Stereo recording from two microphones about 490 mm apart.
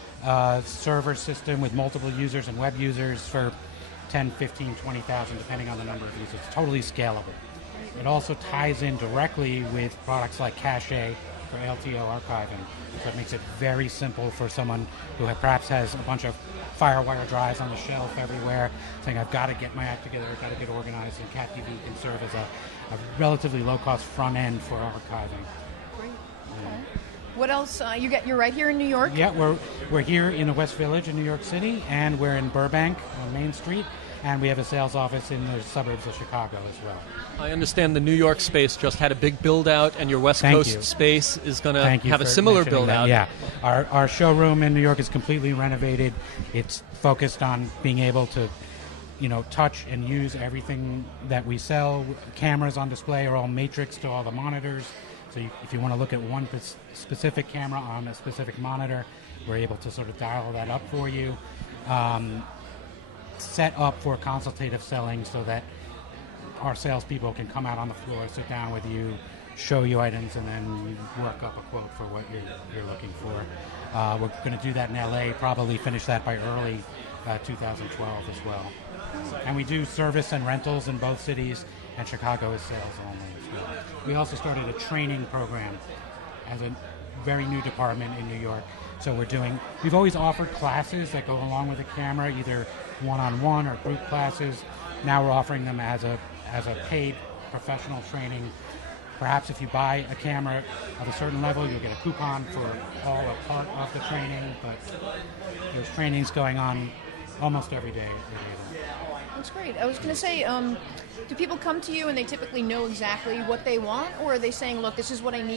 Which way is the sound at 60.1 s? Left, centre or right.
Left.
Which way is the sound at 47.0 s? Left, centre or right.
Left.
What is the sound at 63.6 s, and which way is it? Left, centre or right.
Speech, left.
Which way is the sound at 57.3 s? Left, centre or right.
Left.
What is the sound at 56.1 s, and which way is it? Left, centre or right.
Speech, left.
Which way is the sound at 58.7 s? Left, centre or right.
Left.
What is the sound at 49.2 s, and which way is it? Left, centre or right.
Speech, left.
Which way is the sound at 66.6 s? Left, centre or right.
Left.